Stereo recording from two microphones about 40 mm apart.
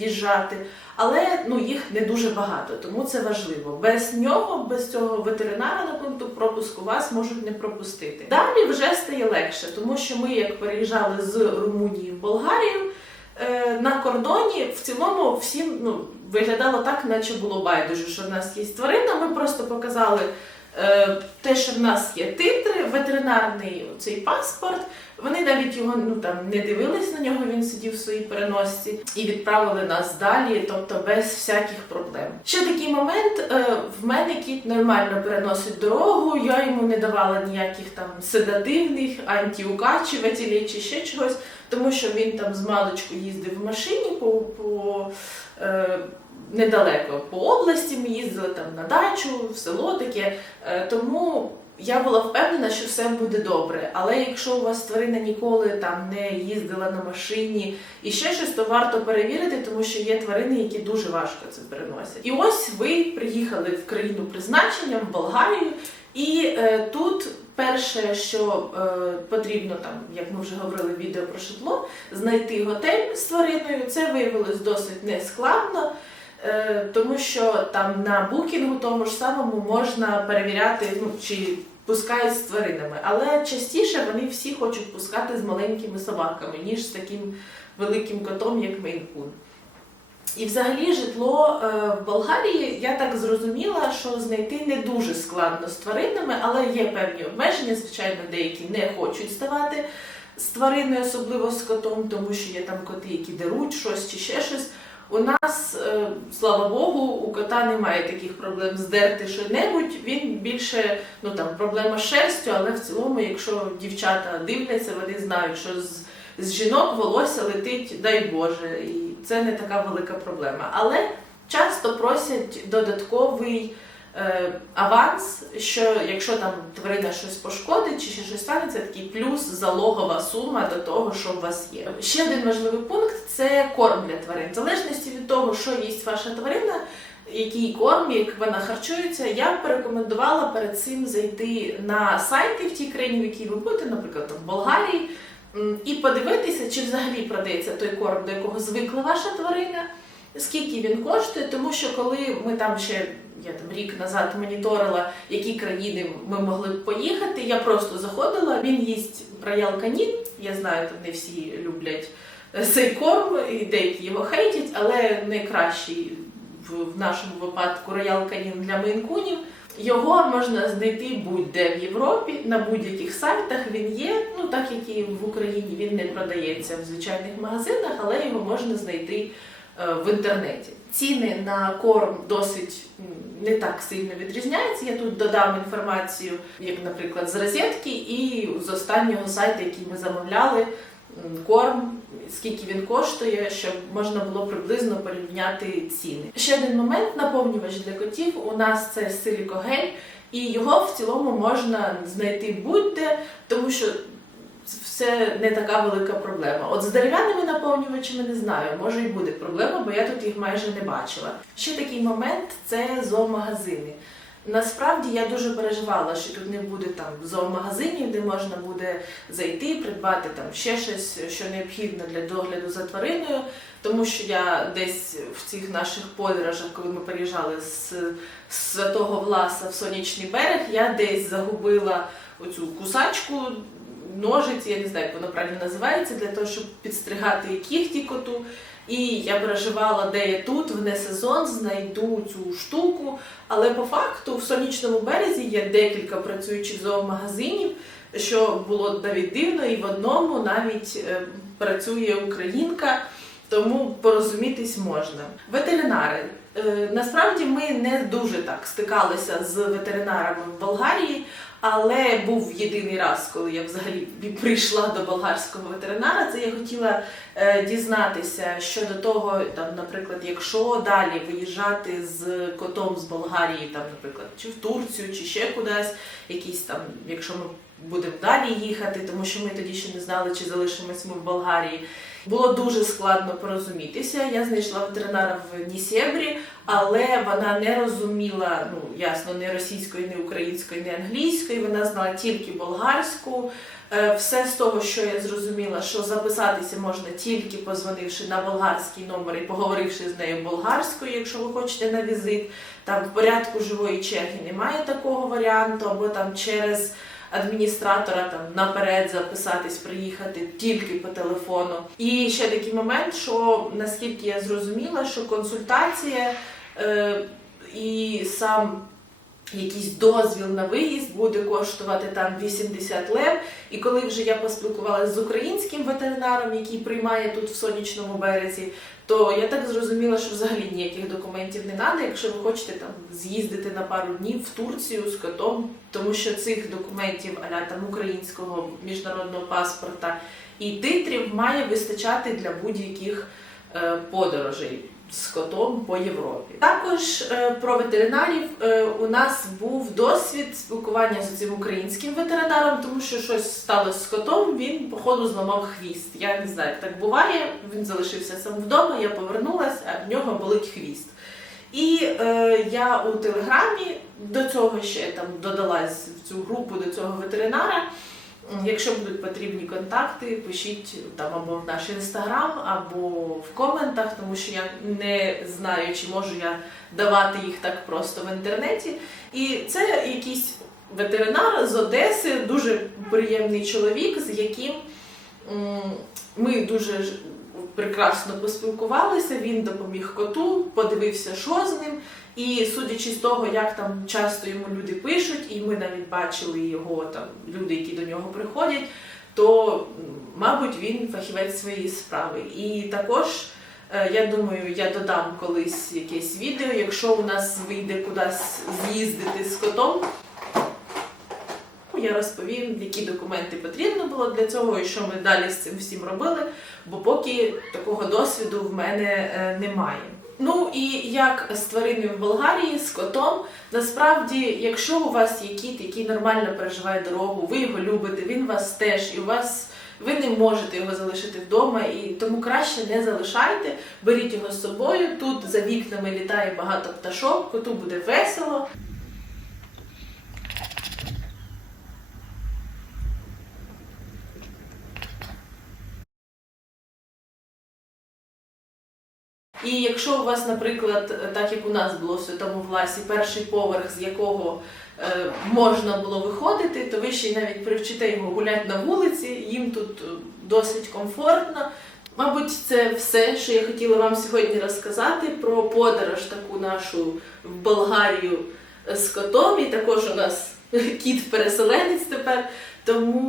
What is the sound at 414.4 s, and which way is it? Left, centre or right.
A woman's voice, centre.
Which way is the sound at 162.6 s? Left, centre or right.
Centre.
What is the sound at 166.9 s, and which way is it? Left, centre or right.
A woman's voice, centre.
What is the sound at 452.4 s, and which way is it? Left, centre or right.
Speech, centre.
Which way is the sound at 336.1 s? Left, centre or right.
Centre.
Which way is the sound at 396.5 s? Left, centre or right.
Centre.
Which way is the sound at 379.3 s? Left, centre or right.
Centre.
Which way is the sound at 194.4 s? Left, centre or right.
Centre.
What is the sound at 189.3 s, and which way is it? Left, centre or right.
Speech, centre.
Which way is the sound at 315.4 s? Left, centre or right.
Centre.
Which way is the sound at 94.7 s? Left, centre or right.
Centre.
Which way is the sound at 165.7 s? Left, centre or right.
Centre.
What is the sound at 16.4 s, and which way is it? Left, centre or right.
A woman's voice, centre.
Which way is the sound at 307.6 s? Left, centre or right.
Centre.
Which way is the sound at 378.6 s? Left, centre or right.
Centre.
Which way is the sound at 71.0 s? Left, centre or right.
Centre.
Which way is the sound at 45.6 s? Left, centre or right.
Centre.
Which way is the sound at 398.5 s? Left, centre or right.
Centre.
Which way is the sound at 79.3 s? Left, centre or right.
Centre.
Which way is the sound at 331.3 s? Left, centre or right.
Centre.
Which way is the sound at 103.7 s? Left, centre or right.
Centre.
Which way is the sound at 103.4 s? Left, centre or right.
Centre.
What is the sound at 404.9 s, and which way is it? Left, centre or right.
A woman's voice, centre.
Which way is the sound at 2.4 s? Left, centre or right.
Centre.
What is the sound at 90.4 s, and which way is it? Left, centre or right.
A woman's voice, centre.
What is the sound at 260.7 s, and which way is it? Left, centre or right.
A woman's voice, centre.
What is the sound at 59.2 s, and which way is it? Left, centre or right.
A woman's voice, centre.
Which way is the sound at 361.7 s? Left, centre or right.
Centre.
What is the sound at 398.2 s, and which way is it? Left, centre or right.
A man's voice, right.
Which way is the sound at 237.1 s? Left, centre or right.
Centre.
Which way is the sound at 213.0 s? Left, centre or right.
Centre.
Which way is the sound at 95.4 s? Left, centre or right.
Centre.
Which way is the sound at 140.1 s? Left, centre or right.
Centre.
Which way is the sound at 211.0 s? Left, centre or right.
Centre.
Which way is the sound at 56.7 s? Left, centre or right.
Centre.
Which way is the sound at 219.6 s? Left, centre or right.
Centre.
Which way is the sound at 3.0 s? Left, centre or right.
Centre.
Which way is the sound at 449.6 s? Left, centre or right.
Centre.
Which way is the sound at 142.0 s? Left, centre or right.
Centre.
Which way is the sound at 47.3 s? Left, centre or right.
Centre.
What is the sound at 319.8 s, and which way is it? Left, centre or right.
A woman's voice, centre.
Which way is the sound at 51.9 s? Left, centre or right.
Centre.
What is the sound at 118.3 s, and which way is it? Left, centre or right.
A man's voice, centre.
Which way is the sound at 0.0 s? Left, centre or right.
Centre.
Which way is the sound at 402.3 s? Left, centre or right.
Centre.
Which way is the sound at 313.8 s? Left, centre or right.
Centre.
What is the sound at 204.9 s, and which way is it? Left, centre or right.
Speech, centre.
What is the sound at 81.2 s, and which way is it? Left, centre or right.
A woman's voice, centre.